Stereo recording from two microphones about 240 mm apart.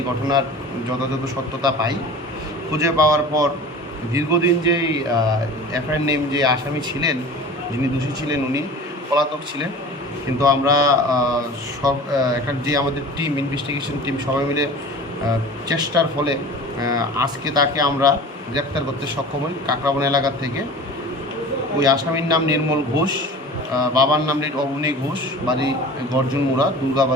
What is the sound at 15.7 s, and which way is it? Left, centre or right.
Speech, centre.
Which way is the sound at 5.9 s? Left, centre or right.
Centre.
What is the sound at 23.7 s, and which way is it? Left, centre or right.
Speech, centre.